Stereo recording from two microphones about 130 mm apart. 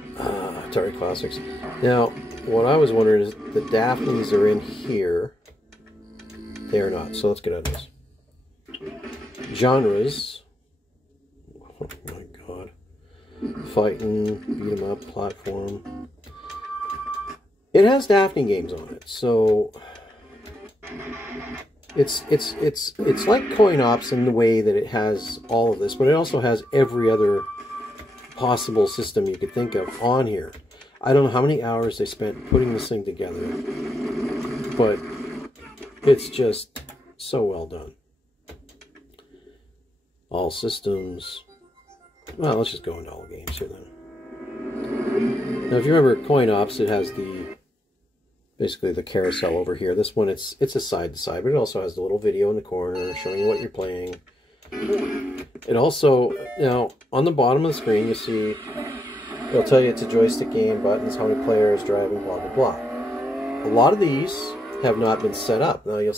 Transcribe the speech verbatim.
Uh, Atari Classics. Now, what I was wondering is the Daphnes are in here. They are not, so let's get out of this. Genres. Oh my god. Fighting, beat 'em up, platform. It has Daphne games on it, so it's it's it's it's like Coin Ops in the way that it has all of this, but it also has every other possible system you could think of on here. I don't know how many hours they spent putting this thing together, but it's just so well done. All systems. Well, let's just go into all games here then. Now, if you remember Coin Ops, it has the basically the carousel over here. This one, it's it's a side to side, but it also has the little video in the corner showing you what you're playing. It also, now on the bottom of the screen, you see it'll tell you it's a joystick game, buttons, how many players, driving, blah blah blah. A lot of these have not been set up. Now you'll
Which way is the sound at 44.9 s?
20° right (ahead or behind).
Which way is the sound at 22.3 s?
40° left (ahead or behind).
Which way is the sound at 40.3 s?
40° left (ahead or behind).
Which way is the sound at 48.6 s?
40° left (ahead or behind).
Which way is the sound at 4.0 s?
Centre (ahead or behind).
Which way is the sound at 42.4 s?
45° left (ahead or behind).